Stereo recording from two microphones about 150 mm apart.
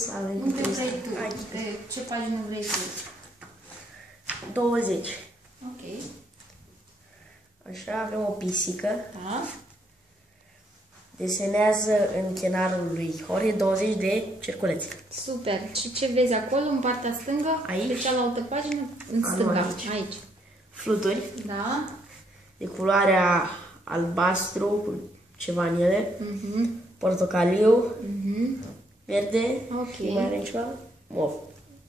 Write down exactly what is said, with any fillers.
Unde vrei tu? Ce pagină vrei tu? douăzeci. Ok. Așa, avem o pisică. Da. Desenează în chenarul lui Jorge douăzeci de cerculețe. Super. Și ce vezi acolo, în partea stângă? Aici. Pe cealaltă pagină? În stânga. Aici. Aici. Fluturi. Da. De culoarea albastru, cu ceva în ele. Uh-huh. Portocaliu. Uh-huh. Verde. Ok. Și mai are ceva? Mov.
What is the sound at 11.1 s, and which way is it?
A woman's voice, 5° left (ahead or behind).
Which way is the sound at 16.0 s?
45° right (ahead or behind).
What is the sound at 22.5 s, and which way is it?
Speech, centre (ahead or behind).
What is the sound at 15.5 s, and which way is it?
A woman's voice, 35° right (ahead or behind).